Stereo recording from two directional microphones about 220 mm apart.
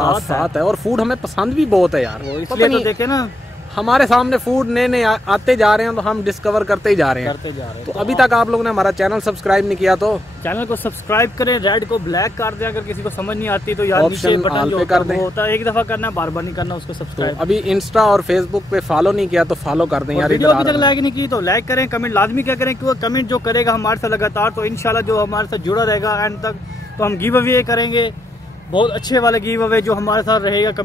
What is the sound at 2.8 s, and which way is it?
Speech, 15° left (ahead or behind).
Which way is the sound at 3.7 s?
Centre (ahead or behind).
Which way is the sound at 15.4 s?
10° left (ahead or behind).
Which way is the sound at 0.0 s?
15° left (ahead or behind).